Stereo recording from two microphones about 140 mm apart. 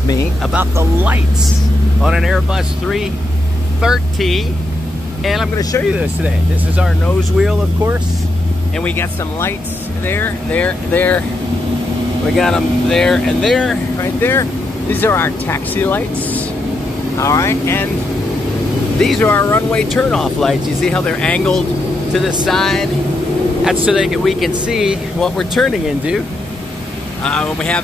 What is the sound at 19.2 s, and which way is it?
Speech, 15° left (ahead or behind).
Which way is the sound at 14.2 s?
15° left (ahead or behind).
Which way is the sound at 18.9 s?
Centre (ahead or behind).